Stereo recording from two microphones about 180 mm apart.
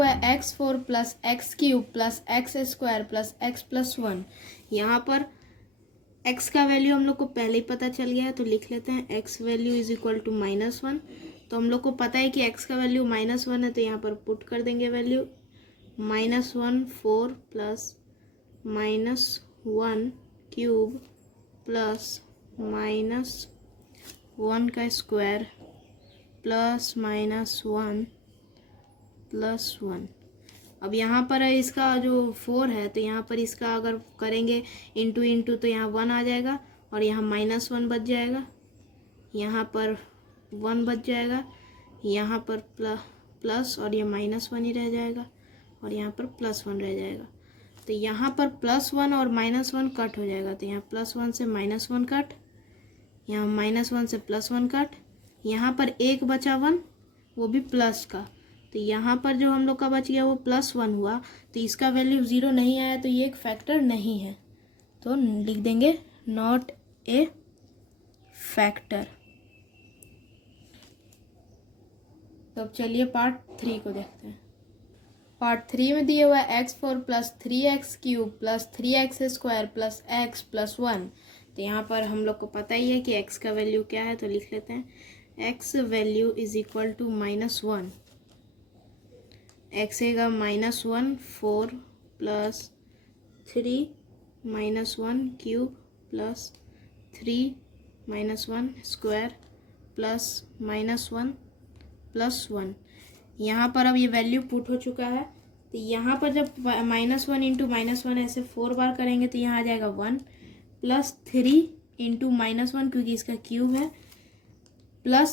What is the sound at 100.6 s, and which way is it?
A woman's voice, 65° left (ahead or behind).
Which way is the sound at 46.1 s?
55° left (ahead or behind).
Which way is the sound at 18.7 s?
65° left (ahead or behind).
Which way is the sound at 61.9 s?
45° left (ahead or behind).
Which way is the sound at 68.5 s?
50° left (ahead or behind).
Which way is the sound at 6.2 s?
65° left (ahead or behind).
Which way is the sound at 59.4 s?
65° left (ahead or behind).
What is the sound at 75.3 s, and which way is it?
A woman's voice, 20° left (ahead or behind).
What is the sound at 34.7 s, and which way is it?
Speech, 55° left (ahead or behind).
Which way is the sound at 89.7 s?
65° left (ahead or behind).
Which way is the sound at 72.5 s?
30° left (ahead or behind).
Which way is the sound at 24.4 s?
60° left (ahead or behind).